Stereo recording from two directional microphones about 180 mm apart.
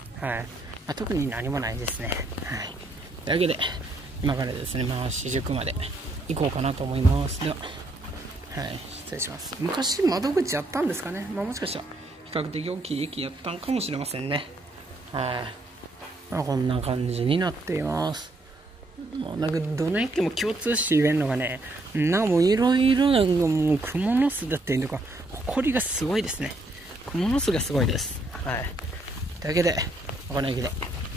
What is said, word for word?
はい。まあ、特に何もないですね。はい。というわけで、今からですね、まあ、新宿まで行こうかなと思います。では、はい、失礼します。昔窓口やったんですかね。まあ、もしかしたら比較的大きい駅やったんかもしれませんね。はい。まあ、こんな感じになっています。もうなんかどの駅も共通して言えるのがね、なんかもういろいろなんかもう蜘蛛の巣だったりとか、埃がすごいですね。蜘蛛の巣がすごいです。はい。というわけで、この駅で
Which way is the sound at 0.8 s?
20° right (ahead or behind).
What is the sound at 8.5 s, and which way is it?
Speech, 15° right (ahead or behind).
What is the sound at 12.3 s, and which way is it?
Speech, 35° right (ahead or behind).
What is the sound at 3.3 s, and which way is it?
Speech, 30° right (ahead or behind).